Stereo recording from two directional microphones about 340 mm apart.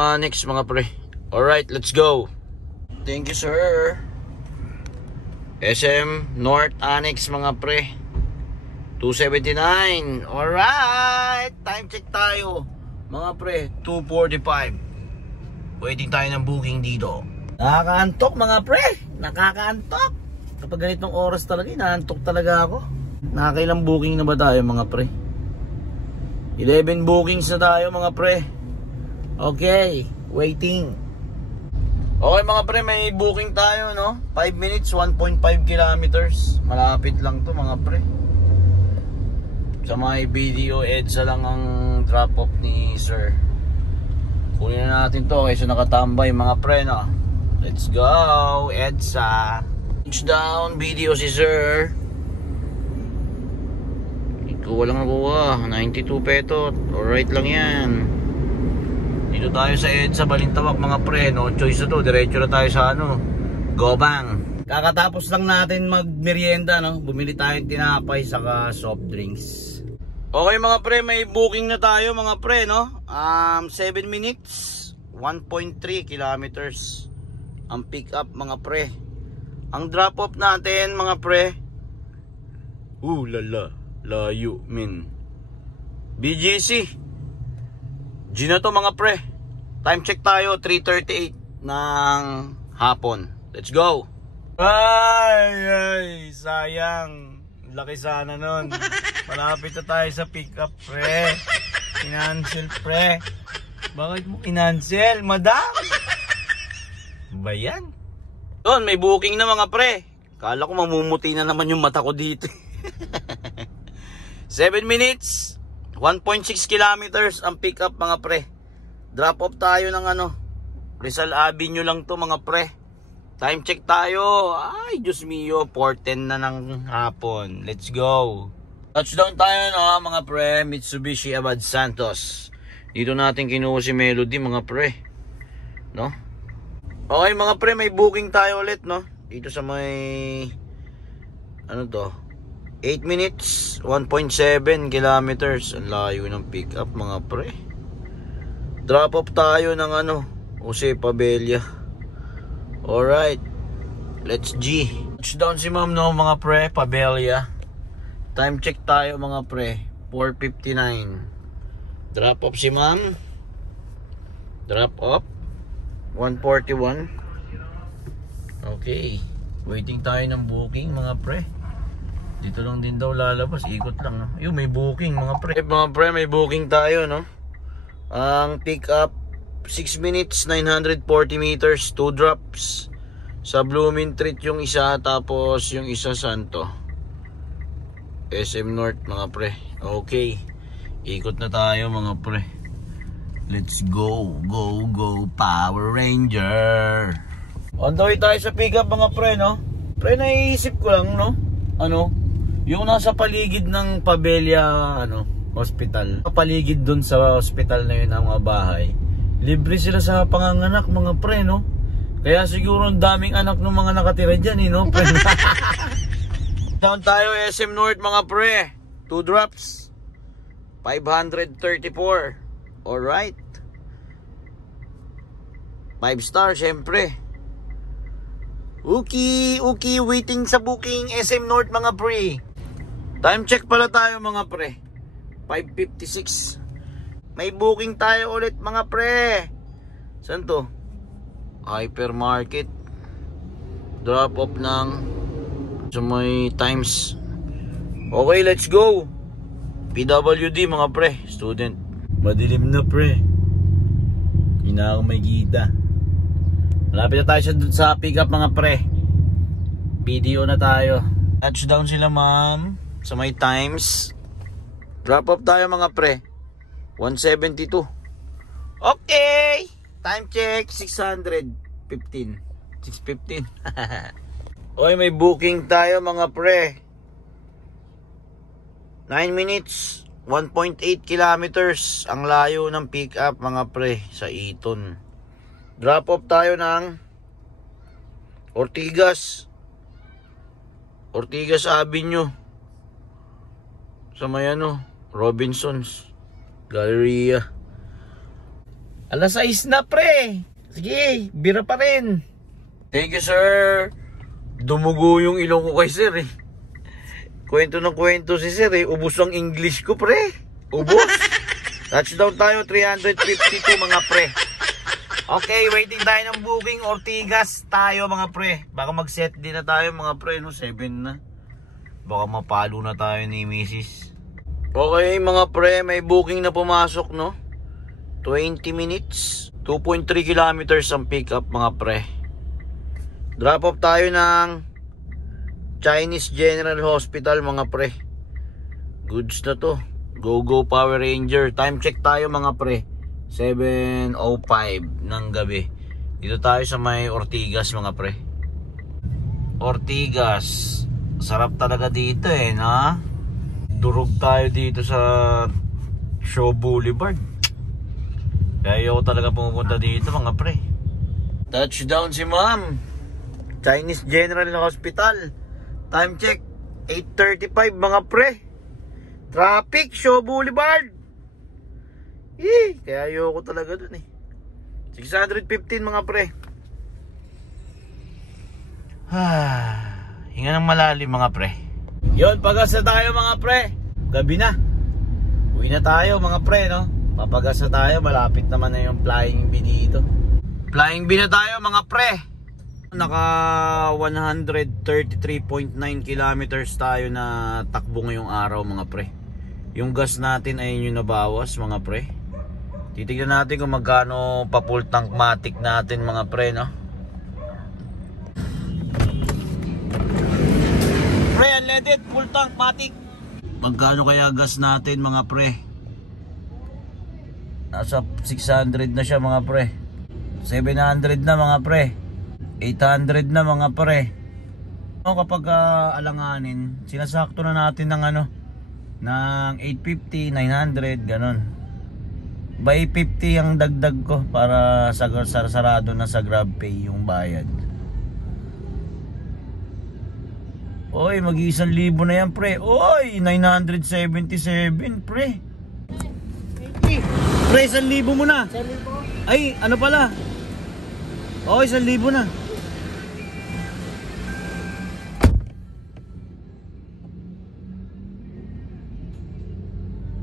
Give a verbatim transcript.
Uh, next mga pre. Alright, let's go. Thank you sir. S M North Annex mga pre, two seventy-nine. Alright, time check tayo mga pre, two forty-five. Waiting tayo ng booking dito. Nakakaantok mga pre, nakakaantok. Kapag ganitong oras talaga, inaantok talaga ako. Nakakailang booking na ba tayo mga pre? eleven bookings na tayo mga pre. Okay, waiting. Okay mga pre, may booking tayo no, five minutes, one point five kilometers. Malapit lang to mga pre. Sa may video EDSA lang ang drop off ni sir. Kunin na natin to kaysa nakatambay mga pre no. Let's go EDSA. Touchdown video si sir. Ikaw walang nakuha, ninety-two petot. Alright lang yan. Dito tayo sa EDSA Balintawak mga pre, no choice na to, diretso na tayo sa ano, Gobang. Kakatapos lang natin magmerienda no, bumili tayong tinapay saka soft drinks. Okay mga pre, may booking na tayo mga pre no. Um, seven minutes, one point three kilometers ang pick up mga pre. Ang drop off natin mga pre, uh lala, layo min, B G C G na to mga pre. Time check tayo, three thirty-eight ng hapon. Let's go. Ay, ay, sayang. Laki sana nun. Malapit na tayo sa pick up pre. Inansel pre. Bakit mo inansel, madam? Ba yan? Doon, may booking na mga pre. Kala ko mamumuti na naman yung mata ko dito. seven minutes, one point six kilometers ang pick up mga pre. Drop off tayo ng ano, Rizal Avenue lang to mga pre. Time check tayo. Ay, Diyos mio, four ten na ng hapon. Let's go. Touchdown tayo no mga pre, Mitsubishi Abad Santos. Dito natin kinuha si Melody mga pre. No? Okay mga pre, may booking tayo ulit no. Dito sa may ano to? eight minutes, one point seven kilometers. Ang layo ng pick up mga pre. Drop off tayo ng ano, Jose Pabella. Alright, let's G. Touchdown si ma'am no mga pre, Pabella. Time check tayo mga pre, four fifty-nine. Drop off si ma'am. Drop off one forty-one. Okay, waiting tayo ng booking mga pre. Dito lang din daw lalabas, ikot lang no. Yung may booking mga pre. Mga pre, may booking tayo no. Ang pick up six minutes, nine hundred forty meters, two drops. Sa Blooming Treat yung isa, tapos yung isa santo S M North mga pre. Okay, ikot na tayo mga pre. Let's go, go, go Power Ranger. On the way tayo sa pick up mga pre no. Pre, naiisip ko lang no, ano, yung nasa paligid ng Pabella ano, hospital, paligid dun sa hospital na yun ang mga bahay, libre sila sa panganganak mga pre no. Kaya siguro ang daming anak ng mga nakatira dyan eh no pre. Down tayo S M North mga pre, two drops, five thirty-four. Alright, five star syempre. Uki, uki, waiting sa booking S M North mga pre. Time check pala tayo mga pre, five fifty-six. May booking tayo ulit mga pre. Saan to? Hypermarket. Drop off ng sa may Times. Okay, let's go. P W D mga pre, student. Madilim na pre. Hindi na ako may kita. Malapit na tayo sa, sa pick up mga pre. Video na tayo. Touchdown sila ma'am sa may Times. Drop off tayo mga pre. one seventy-two. Okay. Time check six fifteen. six fifteen. Oy, may booking tayo mga pre. nine minutes, one point eight kilometers ang layo ng pick up mga pre sa Eton. Drop off tayo ng Ortigas. Ortigas Avenue. Sa may ano, Robinsons Galleria. Alas sais na pre. Sige, bira pa rin. Thank you sir. Dumugo yung ilong ko kay sir eh. Kwento ng kwento si sir eh. Ubus ang English ko pre. Ubus. Touchdown tayo three fifty-two mga pre. Okay, waiting tayo ng booking. Ortigas tayo mga pre. Baka mag-set din na tayo mga pre no. seven na. Baka mapalo na tayo ni missus. Okay mga pre, may booking na pumasok no. twenty minutes, two point three kilometers ang pick up mga pre. Drop off tayo ng Chinese General Hospital mga pre. Goods na to. Go go Power Ranger. Time check tayo mga pre. seven oh five ng gabi. Dito tayo sa may Ortigas mga pre. Ortigas. Sarap talaga dito eh na. Durog tayo dito sa Shaw Boulevard. Kaya ako talaga pumunta dito mga pre. Touchdown si ma'am. Chinese General Hospital. Time check eight thirty-five mga pre. Traffic Shaw Boulevard. Eh, kaya ayoko talaga dun eh. six fifteen mga pre. Ah, hinga ng malalim mga pre. Yun, pagas na tayo mga pre. Gabi na. Uwi na tayo mga pre no. Papagas na tayo, malapit naman na yung Flying B dito. Flying B na tayo mga pre. Naka one thirty-three point nine kilometers tayo na takbo ngayong araw mga pre. Yung gas natin ay yung nabawas mga pre. Titignan natin kung magkano pa full tank matic natin mga pre no. Pre, unleaded full tank matic. Magkano kaya gas natin mga pre? Nasa six hundred na siya mga pre. seven hundred na mga pre. eight hundred na mga pre. O kapag uh, alanganin, sinasakto na natin ng ano, ng eight fifty, nine hundred, ganon. By fifty ang dagdag ko para sa sarado na sa GrabPay yung bayad. Oy, mag-iisang libo na yan pre. Oy, nine seventy-seven pre. Pre, isang libo mo na. Ay, ano pala? Oo, isang libo na.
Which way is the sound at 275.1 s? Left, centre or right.
Centre.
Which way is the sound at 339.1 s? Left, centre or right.
Centre.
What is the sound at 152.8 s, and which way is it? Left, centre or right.
Speech, centre.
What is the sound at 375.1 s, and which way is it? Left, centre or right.
Speech, centre.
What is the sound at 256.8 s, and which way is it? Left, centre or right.
Speech, centre.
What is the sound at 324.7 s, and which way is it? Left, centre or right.
Speech, centre.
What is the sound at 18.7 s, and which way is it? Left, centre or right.
Speech, centre.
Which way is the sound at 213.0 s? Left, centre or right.
Centre.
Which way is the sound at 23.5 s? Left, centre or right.
Centre.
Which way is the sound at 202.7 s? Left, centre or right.
Centre.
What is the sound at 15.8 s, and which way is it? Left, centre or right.
Speech, centre.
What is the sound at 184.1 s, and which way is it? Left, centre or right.
Speech, centre.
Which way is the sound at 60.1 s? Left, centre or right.
Centre.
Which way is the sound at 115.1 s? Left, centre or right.
Centre.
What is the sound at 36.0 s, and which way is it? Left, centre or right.
Speech, centre.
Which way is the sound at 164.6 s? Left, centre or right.
Centre.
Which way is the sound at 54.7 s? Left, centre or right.
Centre.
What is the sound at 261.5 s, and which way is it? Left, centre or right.
Speech, centre.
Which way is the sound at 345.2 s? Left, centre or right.
Centre.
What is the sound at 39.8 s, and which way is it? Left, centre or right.
Speech, centre.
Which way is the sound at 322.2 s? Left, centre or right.
Centre.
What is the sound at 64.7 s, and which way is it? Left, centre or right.
Speech, centre.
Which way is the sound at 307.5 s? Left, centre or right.
Centre.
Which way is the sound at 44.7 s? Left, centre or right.
Centre.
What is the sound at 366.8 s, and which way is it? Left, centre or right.
A man's voice, centre.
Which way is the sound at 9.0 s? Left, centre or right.
Centre.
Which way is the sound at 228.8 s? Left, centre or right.
Centre.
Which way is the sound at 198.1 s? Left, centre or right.
Centre.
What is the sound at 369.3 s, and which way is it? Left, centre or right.
Speech, centre.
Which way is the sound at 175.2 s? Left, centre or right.
Centre.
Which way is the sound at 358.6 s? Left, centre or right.
Centre.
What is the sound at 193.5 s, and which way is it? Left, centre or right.
Speech, centre.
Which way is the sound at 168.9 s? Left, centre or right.
Centre.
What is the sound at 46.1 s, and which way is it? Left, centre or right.
Speech, centre.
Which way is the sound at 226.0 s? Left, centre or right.
Centre.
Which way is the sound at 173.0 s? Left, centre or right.
Centre.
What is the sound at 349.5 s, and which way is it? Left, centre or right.
Speech, centre.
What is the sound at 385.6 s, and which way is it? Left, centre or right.
Speech, centre.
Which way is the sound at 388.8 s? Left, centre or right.
Centre.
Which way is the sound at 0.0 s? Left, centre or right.
Centre.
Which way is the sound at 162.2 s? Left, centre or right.
Right.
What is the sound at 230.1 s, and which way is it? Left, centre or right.
Speech, centre.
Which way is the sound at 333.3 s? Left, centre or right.
Centre.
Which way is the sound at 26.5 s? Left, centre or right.
Centre.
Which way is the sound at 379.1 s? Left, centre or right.
Centre.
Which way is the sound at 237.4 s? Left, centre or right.
Centre.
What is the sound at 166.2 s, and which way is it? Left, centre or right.
Speech, centre.